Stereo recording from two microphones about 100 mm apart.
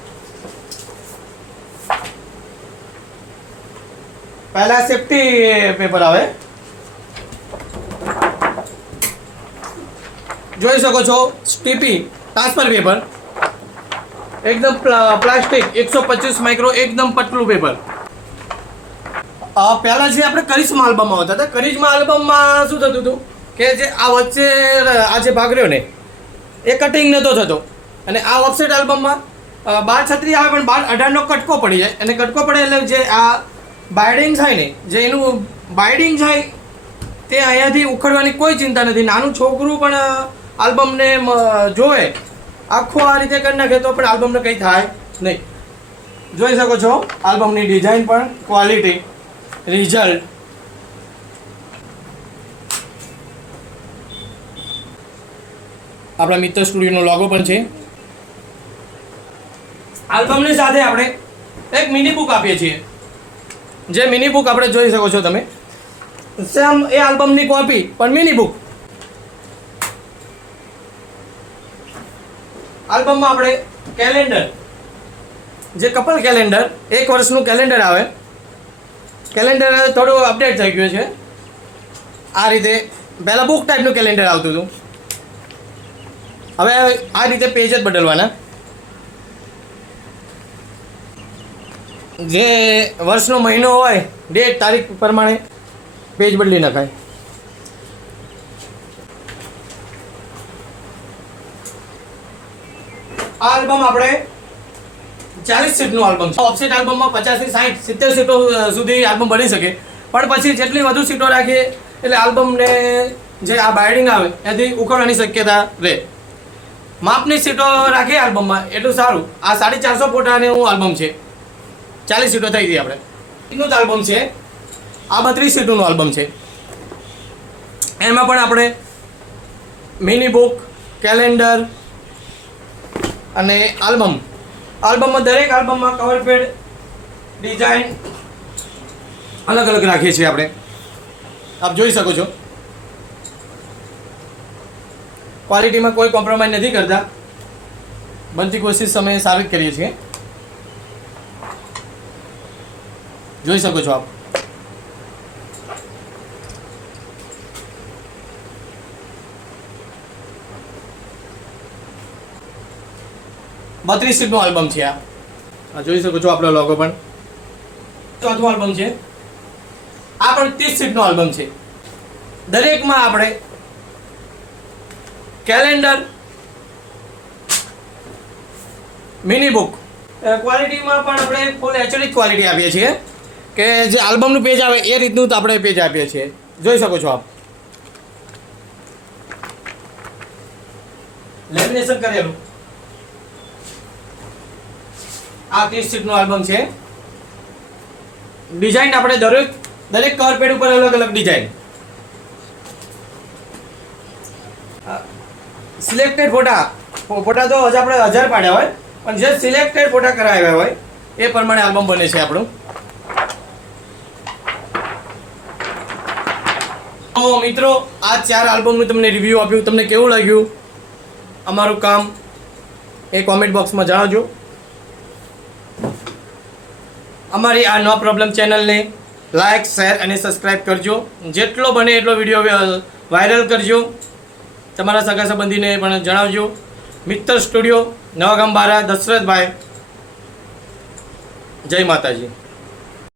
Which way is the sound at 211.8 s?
35° right (ahead or behind).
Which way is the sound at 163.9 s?
35° right (ahead or behind).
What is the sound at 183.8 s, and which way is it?
A man's voice, 45° right (ahead or behind).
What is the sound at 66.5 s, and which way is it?
A man's voice, 20° right (ahead or behind).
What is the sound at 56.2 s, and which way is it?
A man's voice, 90° right.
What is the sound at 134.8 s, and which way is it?
Speech, 30° right (ahead or behind).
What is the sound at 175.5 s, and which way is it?
A man's voice, 10° right (ahead or behind).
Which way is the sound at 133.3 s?
35° right (ahead or behind).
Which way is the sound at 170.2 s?
30° right (ahead or behind).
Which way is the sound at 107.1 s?
35° right (ahead or behind).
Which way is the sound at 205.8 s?
25° right (ahead or behind).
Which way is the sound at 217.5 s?
40° right (ahead or behind).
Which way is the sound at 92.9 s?
30° right (ahead or behind).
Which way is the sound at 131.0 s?
35° right (ahead or behind).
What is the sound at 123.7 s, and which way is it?
A man's voice, 45° right (ahead or behind).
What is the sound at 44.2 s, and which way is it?
A man's voice, 15° right (ahead or behind).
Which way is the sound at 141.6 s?
45° right (ahead or behind).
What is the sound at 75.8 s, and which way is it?
A man's voice, 25° right (ahead or behind).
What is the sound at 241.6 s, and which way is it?
Speech, 10° right (ahead or behind).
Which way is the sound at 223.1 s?
30° right (ahead or behind).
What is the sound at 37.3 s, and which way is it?
Speech, 25° right (ahead or behind).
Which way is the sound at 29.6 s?
15° right (ahead or behind).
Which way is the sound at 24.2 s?
30° right (ahead or behind).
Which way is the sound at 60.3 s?
15° right (ahead or behind).